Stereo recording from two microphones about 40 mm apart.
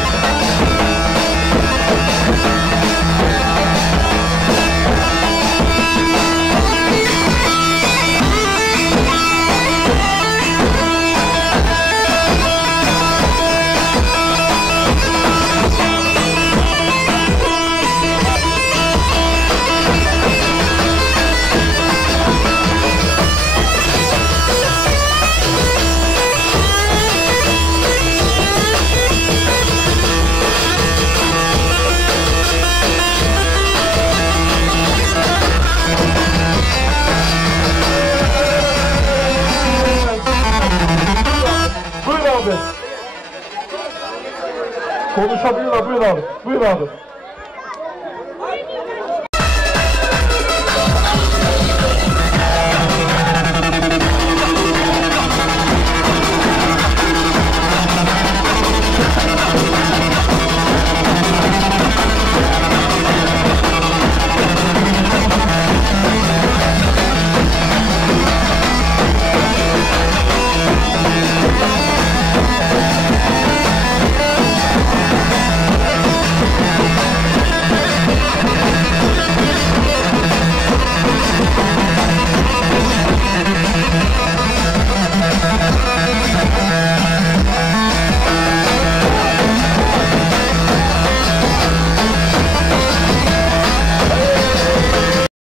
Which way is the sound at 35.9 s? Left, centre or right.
Centre.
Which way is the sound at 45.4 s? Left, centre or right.
Centre.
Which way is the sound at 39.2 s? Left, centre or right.
Centre.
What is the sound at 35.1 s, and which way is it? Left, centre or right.
Music, centre.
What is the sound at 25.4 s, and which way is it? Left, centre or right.
Music, left.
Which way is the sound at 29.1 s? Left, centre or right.
Left.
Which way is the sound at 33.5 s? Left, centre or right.
Centre.